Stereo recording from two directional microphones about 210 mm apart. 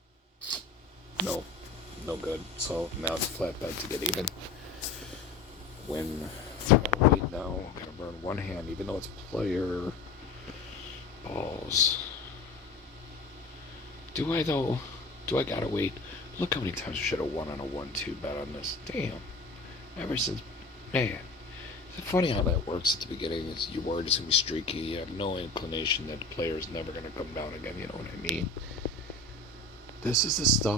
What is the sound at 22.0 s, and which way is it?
Speech, 20° left (ahead or behind).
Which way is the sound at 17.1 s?
15° left (ahead or behind).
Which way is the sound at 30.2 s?
5° right (ahead or behind).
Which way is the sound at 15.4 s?
15° left (ahead or behind).